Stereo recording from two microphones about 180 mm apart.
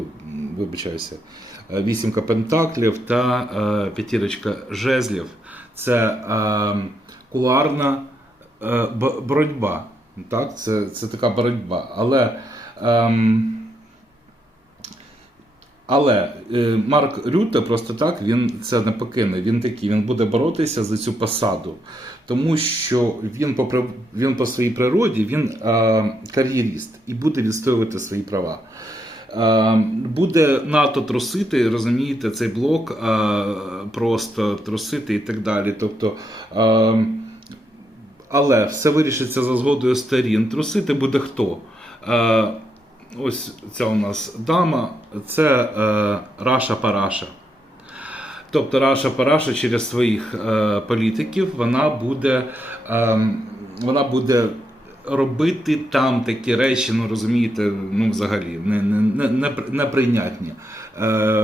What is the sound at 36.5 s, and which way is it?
Speech, 25° right (ahead or behind).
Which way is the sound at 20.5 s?
35° right (ahead or behind).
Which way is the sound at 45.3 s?
10° right (ahead or behind).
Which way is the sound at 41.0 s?
5° left (ahead or behind).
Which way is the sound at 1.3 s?
20° right (ahead or behind).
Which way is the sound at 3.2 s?
Centre (ahead or behind).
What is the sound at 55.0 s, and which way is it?
Speech, 5° right (ahead or behind).